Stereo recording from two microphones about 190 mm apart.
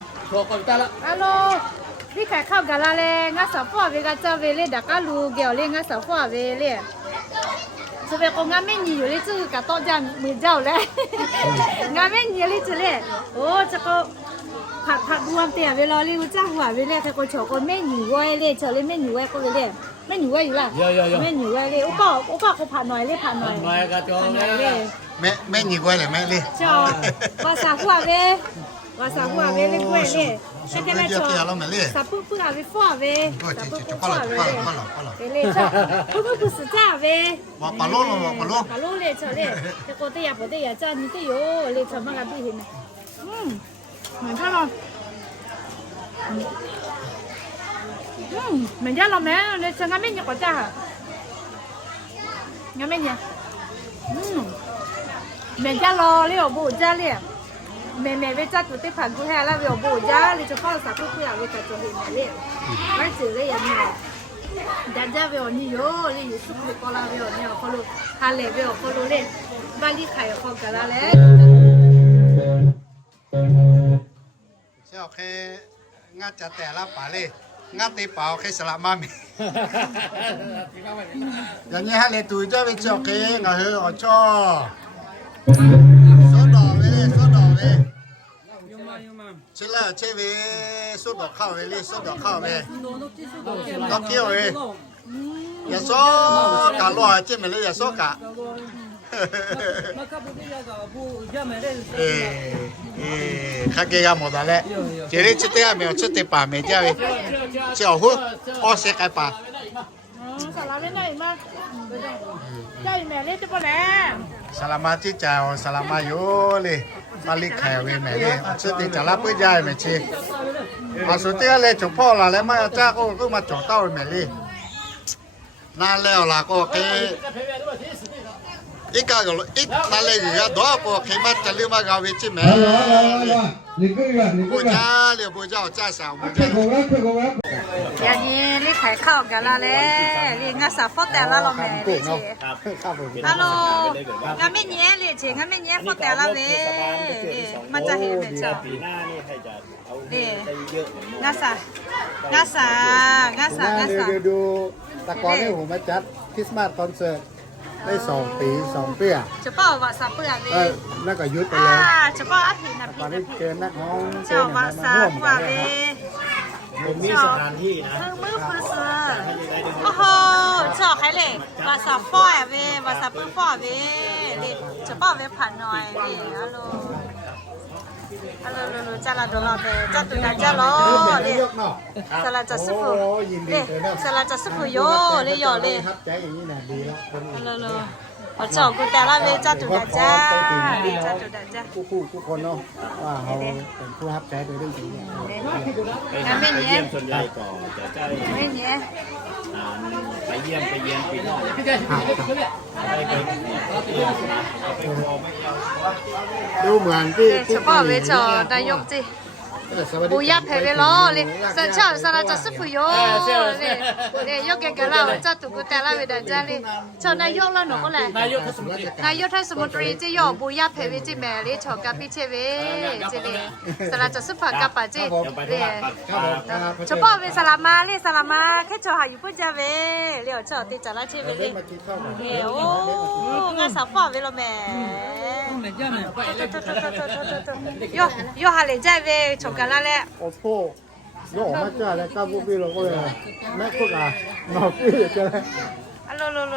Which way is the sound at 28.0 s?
30° left (ahead or behind).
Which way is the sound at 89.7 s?
20° left (ahead or behind).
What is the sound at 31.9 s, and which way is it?
Speech, 35° left (ahead or behind).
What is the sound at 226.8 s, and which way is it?
A woman's voice, 5° left (ahead or behind).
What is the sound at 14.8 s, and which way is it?
Speech, 15° left (ahead or behind).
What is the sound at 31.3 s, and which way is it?
Speech, centre (ahead or behind).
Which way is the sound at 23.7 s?
60° left (ahead or behind).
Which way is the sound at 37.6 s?
Centre (ahead or behind).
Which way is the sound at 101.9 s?
5° left (ahead or behind).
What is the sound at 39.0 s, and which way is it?
Speech, 40° left (ahead or behind).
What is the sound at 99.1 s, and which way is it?
Speech, 5° left (ahead or behind).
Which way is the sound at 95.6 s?
10° left (ahead or behind).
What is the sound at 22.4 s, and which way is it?
Speech, 20° left (ahead or behind).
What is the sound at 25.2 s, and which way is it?
Speech, centre (ahead or behind).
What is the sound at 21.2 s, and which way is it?
Speech, 25° left (ahead or behind).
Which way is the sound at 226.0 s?
55° left (ahead or behind).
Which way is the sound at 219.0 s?
Centre (ahead or behind).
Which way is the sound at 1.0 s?
15° left (ahead or behind).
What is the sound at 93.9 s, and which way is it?
Speech, 10° left (ahead or behind).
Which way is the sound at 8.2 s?
5° left (ahead or behind).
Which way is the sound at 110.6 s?
25° left (ahead or behind).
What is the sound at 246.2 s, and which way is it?
Speech, 5° left (ahead or behind).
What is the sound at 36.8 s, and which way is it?
Speech, 30° left (ahead or behind).